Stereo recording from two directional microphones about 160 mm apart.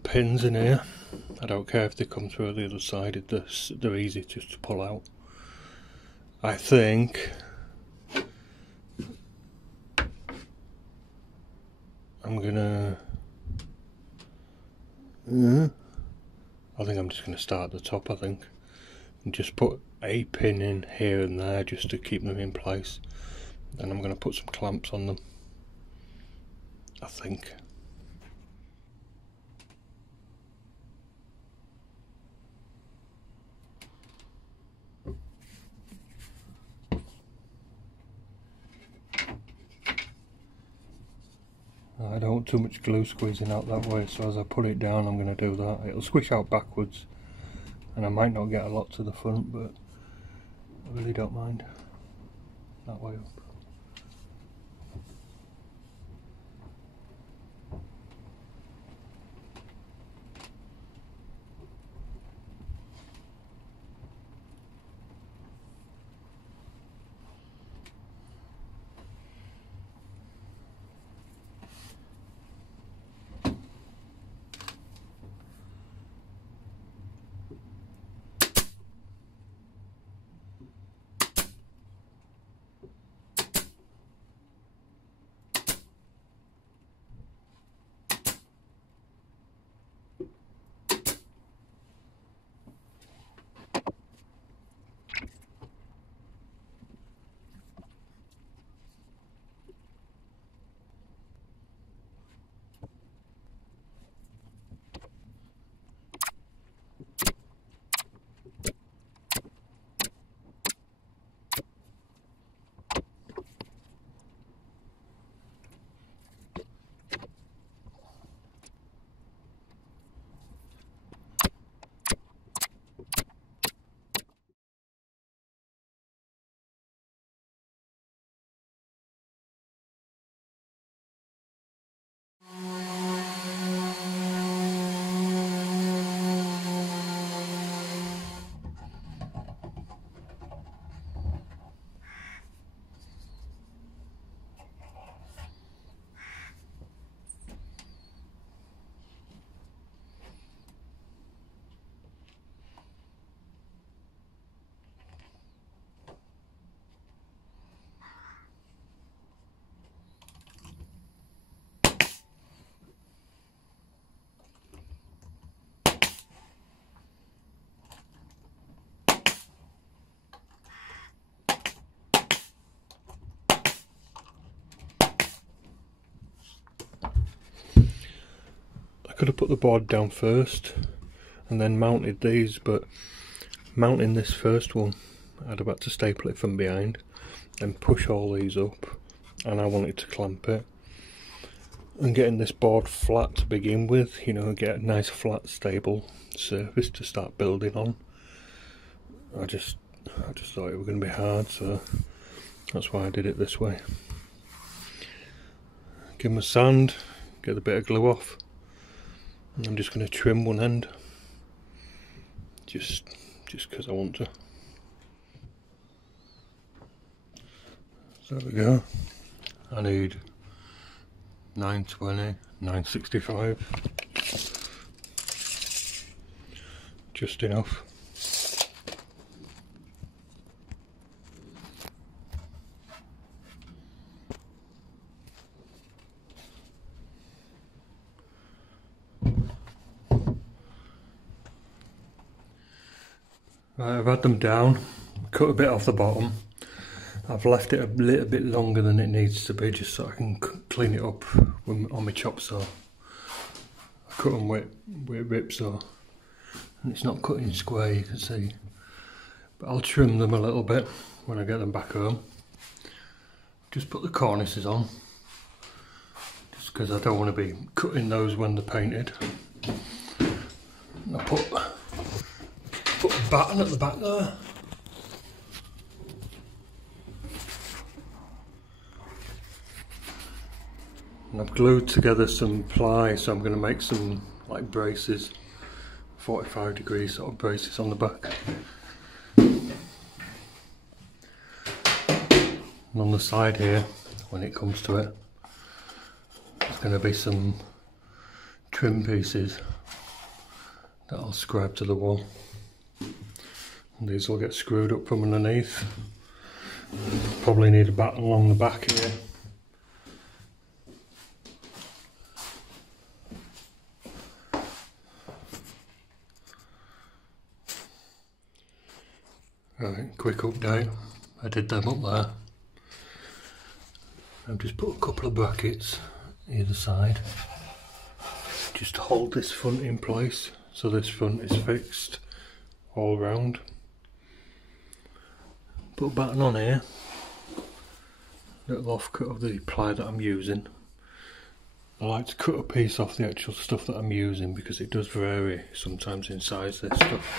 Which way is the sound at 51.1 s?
25° right (ahead or behind).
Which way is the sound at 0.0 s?
Centre (ahead or behind).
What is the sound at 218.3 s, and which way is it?
Speech, 5° left (ahead or behind).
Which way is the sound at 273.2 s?
15° right (ahead or behind).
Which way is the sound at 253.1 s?
15° right (ahead or behind).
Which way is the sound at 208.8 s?
5° right (ahead or behind).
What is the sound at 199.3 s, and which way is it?
Speech, 15° right (ahead or behind).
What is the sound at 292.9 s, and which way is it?
Speech, 15° right (ahead or behind).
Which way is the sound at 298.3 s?
5° right (ahead or behind).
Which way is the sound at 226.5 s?
Centre (ahead or behind).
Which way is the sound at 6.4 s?
Centre (ahead or behind).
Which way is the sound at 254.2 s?
10° right (ahead or behind).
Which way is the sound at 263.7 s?
5° right (ahead or behind).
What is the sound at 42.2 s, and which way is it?
Speech, 35° right (ahead or behind).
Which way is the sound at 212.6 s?
5° right (ahead or behind).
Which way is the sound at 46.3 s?
40° right (ahead or behind).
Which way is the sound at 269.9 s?
Centre (ahead or behind).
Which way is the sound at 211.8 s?
15° right (ahead or behind).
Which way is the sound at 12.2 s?
Centre (ahead or behind).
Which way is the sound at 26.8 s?
5° left (ahead or behind).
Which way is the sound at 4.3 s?
15° right (ahead or behind).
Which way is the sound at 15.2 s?
Centre (ahead or behind).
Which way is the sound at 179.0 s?
5° right (ahead or behind).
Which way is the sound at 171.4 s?
5° right (ahead or behind).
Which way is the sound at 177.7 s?
5° right (ahead or behind).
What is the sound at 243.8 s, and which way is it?
Speech, 10° right (ahead or behind).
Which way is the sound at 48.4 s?
40° right (ahead or behind).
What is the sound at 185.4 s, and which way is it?
Speech, 5° right (ahead or behind).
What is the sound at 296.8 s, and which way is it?
Speech, 10° right (ahead or behind).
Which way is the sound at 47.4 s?
40° right (ahead or behind).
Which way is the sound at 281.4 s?
10° right (ahead or behind).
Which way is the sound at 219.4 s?
Centre (ahead or behind).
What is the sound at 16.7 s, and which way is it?
Speech, centre (ahead or behind).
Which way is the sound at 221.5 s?
Centre (ahead or behind).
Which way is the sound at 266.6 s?
10° right (ahead or behind).